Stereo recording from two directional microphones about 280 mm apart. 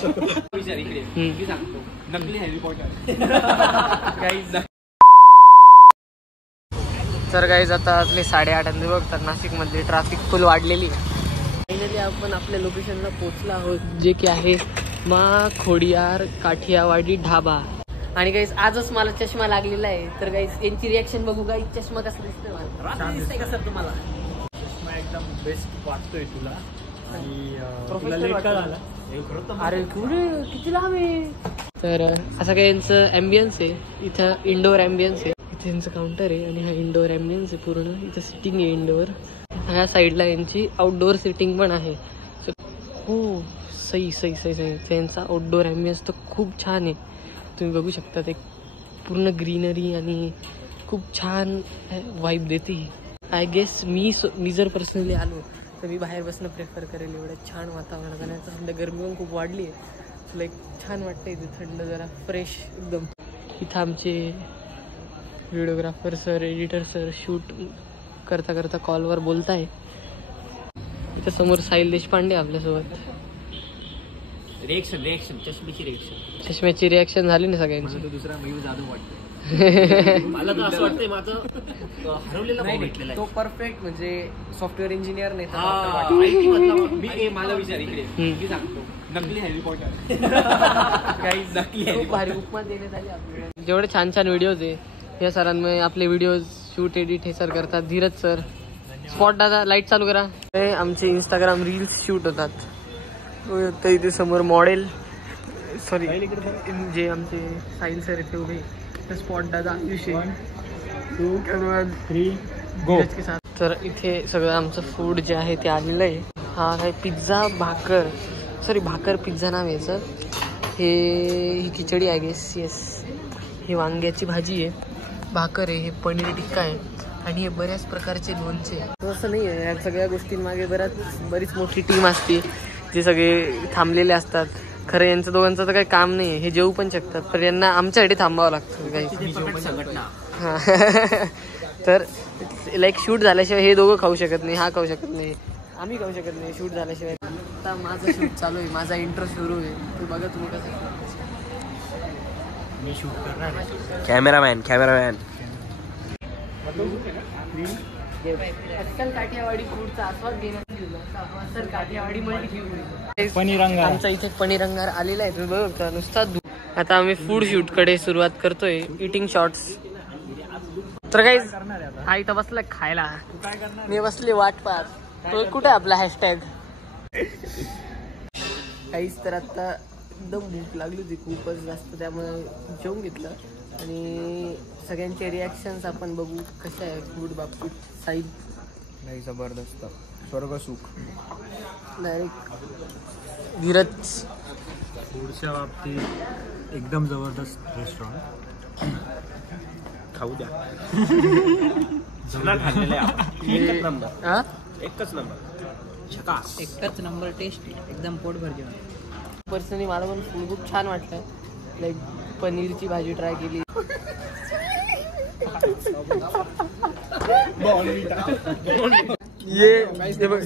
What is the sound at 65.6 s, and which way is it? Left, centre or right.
Speech, centre.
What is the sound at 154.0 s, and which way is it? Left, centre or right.
Speech, centre.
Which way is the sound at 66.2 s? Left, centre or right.
Centre.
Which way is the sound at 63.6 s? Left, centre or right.
Centre.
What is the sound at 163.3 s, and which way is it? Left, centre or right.
Speech, left.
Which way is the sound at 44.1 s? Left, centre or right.
Centre.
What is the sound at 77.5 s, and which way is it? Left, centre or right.
Speech, centre.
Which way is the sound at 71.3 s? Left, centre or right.
Centre.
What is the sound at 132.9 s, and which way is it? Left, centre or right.
Speech, centre.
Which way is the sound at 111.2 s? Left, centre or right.
Centre.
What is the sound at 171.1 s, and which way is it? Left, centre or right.
A woman's voice, centre.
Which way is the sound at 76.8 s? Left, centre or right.
Centre.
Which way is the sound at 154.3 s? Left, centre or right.
Centre.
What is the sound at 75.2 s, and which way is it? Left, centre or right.
A man's voice, centre.